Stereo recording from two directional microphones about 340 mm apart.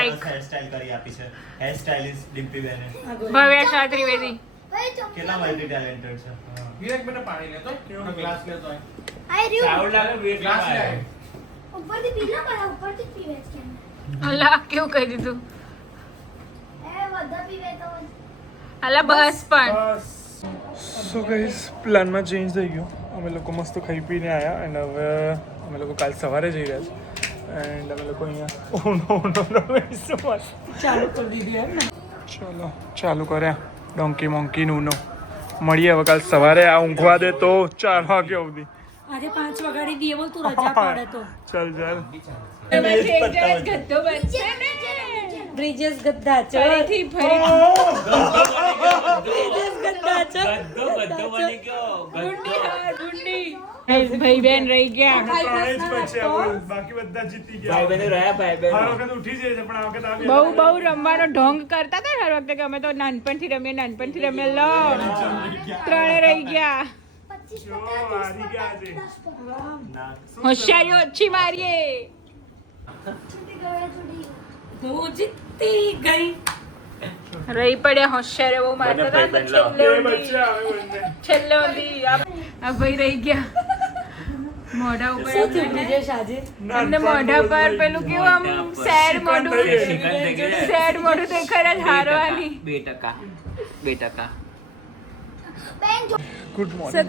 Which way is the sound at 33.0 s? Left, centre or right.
Centre.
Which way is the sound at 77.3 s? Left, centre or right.
Centre.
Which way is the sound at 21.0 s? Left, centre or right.
Centre.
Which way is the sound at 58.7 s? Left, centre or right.
Centre.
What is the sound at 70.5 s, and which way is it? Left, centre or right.
Speech, centre.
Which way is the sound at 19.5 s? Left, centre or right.
Centre.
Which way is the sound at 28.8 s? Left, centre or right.
Centre.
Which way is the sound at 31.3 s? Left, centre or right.
Centre.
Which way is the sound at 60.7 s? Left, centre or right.
Centre.